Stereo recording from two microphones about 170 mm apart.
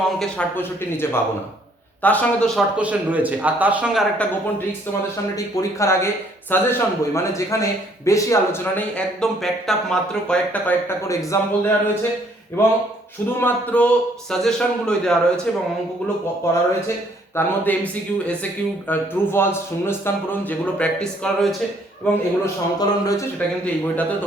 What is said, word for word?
অঙ্কে ষাট পঁয়ষট্টির নিচে পাবো না। তার সঙ্গে তো শর্ট কোশ্চেন রয়েছে, আর তার সঙ্গে আরেকটা গোপন ট্রিক্স তোমাদের সামনে ঠিক পরীক্ষার আগে সাজেশন বই, মানে যেখানে বেশি আলোচনা নেই, একদম প্যাকটাপ মাত্র কয়েকটা কয়েকটা করে এক্সাম্পল দেওয়া রয়েছে এবং শুধুমাত্র সাজেশনগুলোই দেওয়া রয়েছে এবং অঙ্কগুলো করা রয়েছে। তার মধ্যে এমসিকিউ, এসএকিউ, ট্রু ফলস, শূন্যস্থান পূরণ যেগুলো প্র্যাকটিস করা রয়েছে এবং এগুলো সংকলন রয়েছে, সেটা কিন্তু এই বইটাতে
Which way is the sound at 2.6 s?
10° right (ahead or behind).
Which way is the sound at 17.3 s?
10° left (ahead or behind).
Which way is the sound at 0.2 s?
10° left (ahead or behind).